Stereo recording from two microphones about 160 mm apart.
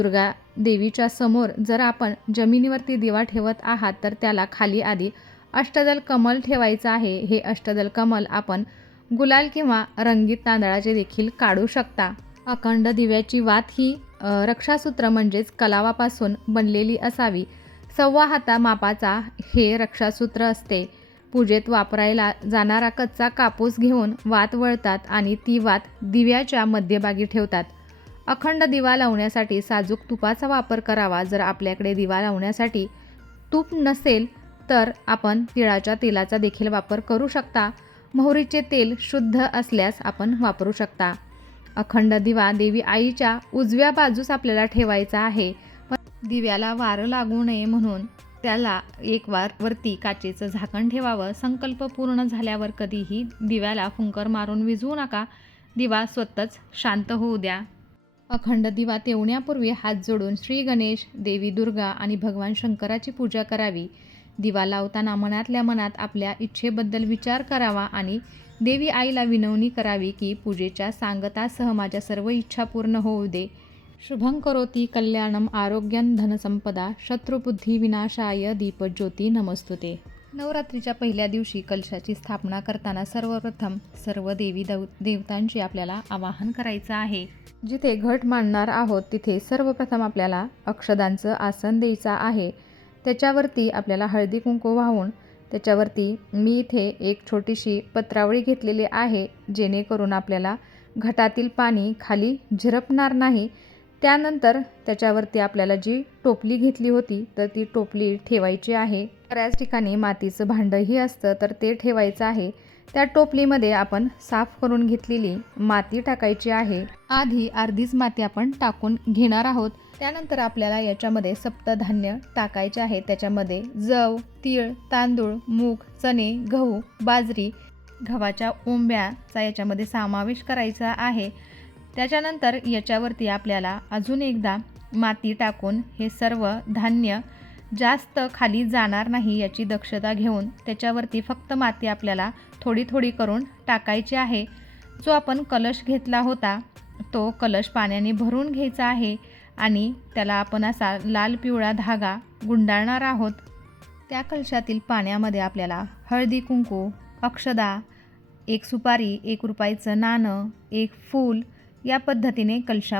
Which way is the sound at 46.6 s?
20° left (ahead or behind).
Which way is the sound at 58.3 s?
25° left (ahead or behind).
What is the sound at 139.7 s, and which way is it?
A woman's voice, 10° left (ahead or behind).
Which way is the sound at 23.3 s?
25° left (ahead or behind).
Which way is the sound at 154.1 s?
20° left (ahead or behind).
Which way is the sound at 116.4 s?
20° left (ahead or behind).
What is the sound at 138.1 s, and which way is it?
A woman's voice, 10° left (ahead or behind).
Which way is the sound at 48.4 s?
15° left (ahead or behind).